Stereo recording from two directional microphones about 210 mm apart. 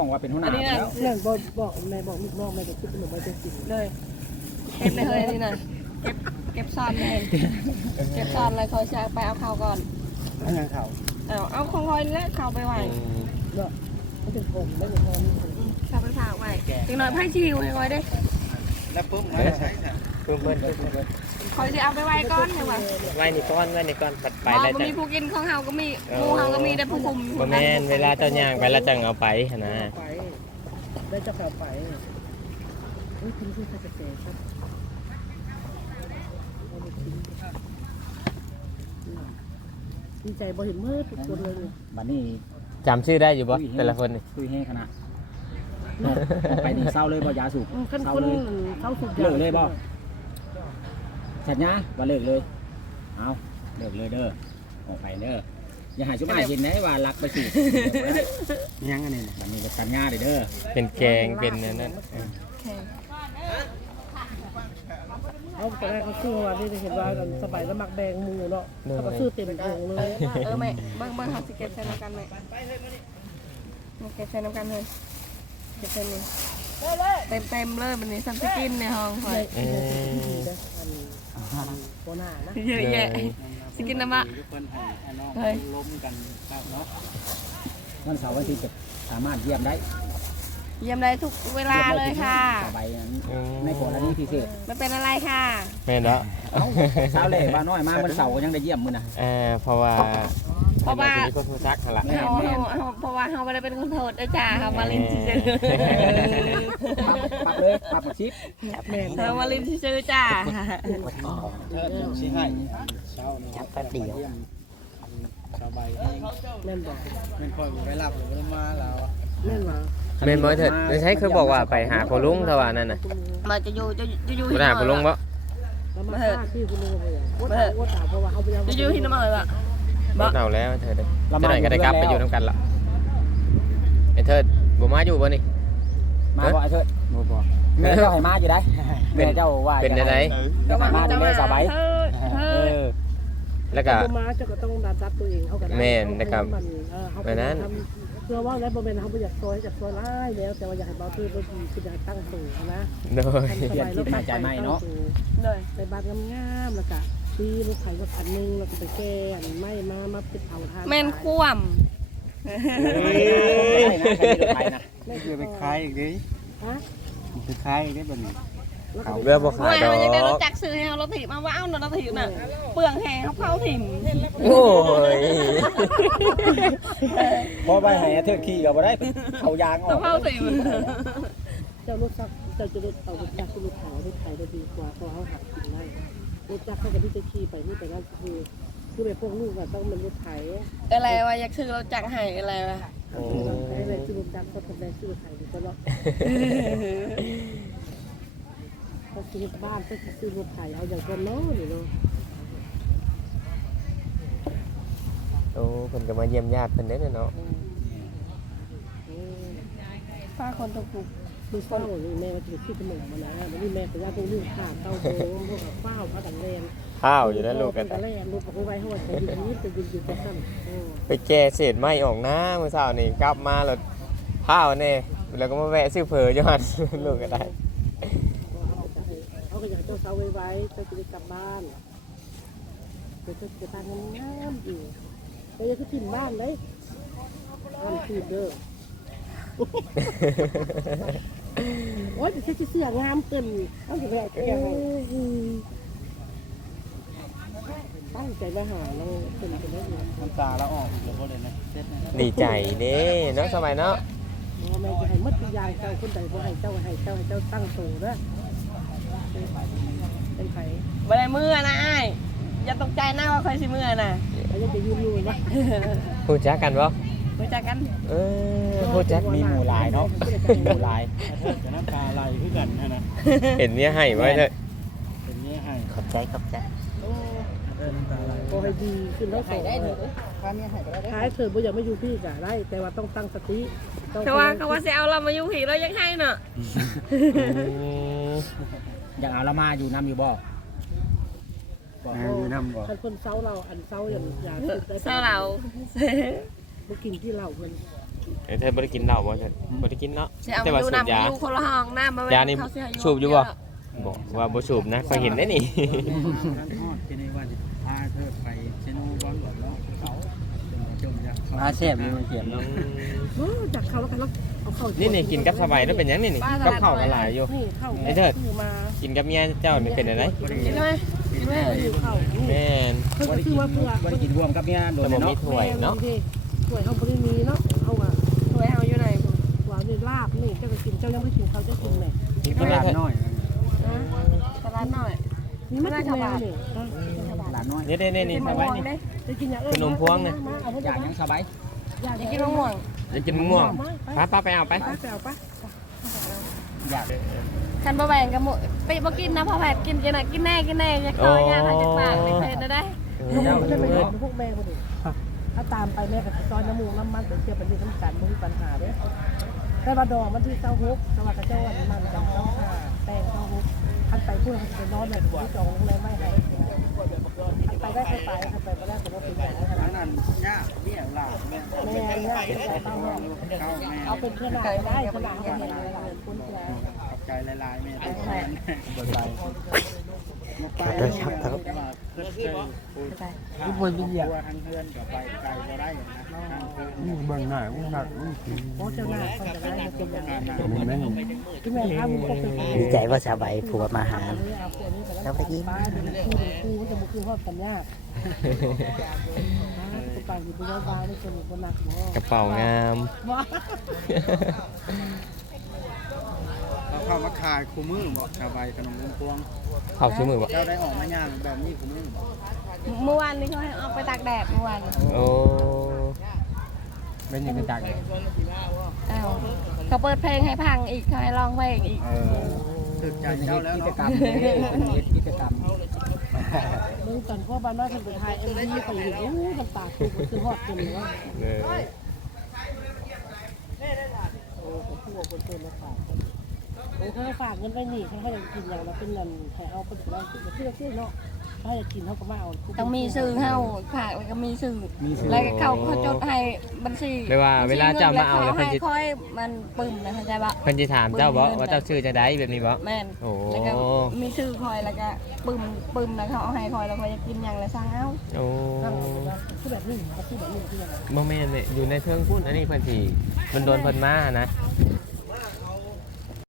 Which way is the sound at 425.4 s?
50° left (ahead or behind).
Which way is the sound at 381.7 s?
35° left (ahead or behind).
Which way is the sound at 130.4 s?
5° left (ahead or behind).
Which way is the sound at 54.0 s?
45° left (ahead or behind).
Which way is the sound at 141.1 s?
10° right (ahead or behind).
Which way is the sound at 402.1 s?
45° left (ahead or behind).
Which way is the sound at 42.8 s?
20° left (ahead or behind).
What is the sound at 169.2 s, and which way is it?
Speech, 10° left (ahead or behind).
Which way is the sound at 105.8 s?
45° left (ahead or behind).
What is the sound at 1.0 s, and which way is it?
Speech, 15° left (ahead or behind).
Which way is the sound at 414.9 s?
45° left (ahead or behind).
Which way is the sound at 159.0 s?
20° left (ahead or behind).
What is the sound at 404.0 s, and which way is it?
Speech, 45° left (ahead or behind).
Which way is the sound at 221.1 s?
15° left (ahead or behind).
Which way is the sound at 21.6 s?
5° left (ahead or behind).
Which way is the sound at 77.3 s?
5° right (ahead or behind).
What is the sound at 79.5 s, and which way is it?
Speech, 45° left (ahead or behind).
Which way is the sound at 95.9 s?
40° left (ahead or behind).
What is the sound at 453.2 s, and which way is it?
Speech, 45° left (ahead or behind).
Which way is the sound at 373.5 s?
40° left (ahead or behind).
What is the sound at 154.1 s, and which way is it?
Speech, 30° left (ahead or behind).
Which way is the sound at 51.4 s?
40° left (ahead or behind).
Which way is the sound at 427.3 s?
25° left (ahead or behind).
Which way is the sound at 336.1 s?
10° left (ahead or behind).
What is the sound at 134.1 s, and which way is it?
Speech, centre (ahead or behind).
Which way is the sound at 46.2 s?
20° left (ahead or behind).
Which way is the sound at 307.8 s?
45° left (ahead or behind).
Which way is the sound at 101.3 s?
40° left (ahead or behind).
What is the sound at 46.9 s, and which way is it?
Speech, 40° left (ahead or behind).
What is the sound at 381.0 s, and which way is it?
Speech, 10° left (ahead or behind).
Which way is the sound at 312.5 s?
45° left (ahead or behind).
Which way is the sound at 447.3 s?
45° left (ahead or behind).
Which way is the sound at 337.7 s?
35° left (ahead or behind).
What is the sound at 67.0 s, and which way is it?
Speech, 40° left (ahead or behind).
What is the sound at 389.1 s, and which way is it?
Speech, 30° left (ahead or behind).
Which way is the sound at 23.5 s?
40° left (ahead or behind).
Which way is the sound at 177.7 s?
40° left (ahead or behind).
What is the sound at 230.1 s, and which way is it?
Speech, 20° left (ahead or behind).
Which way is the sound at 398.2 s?
45° left (ahead or behind).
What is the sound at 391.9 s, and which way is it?
Speech, 35° left (ahead or behind).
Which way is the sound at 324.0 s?
45° left (ahead or behind).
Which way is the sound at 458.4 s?
45° left (ahead or behind).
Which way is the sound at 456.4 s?
5° left (ahead or behind).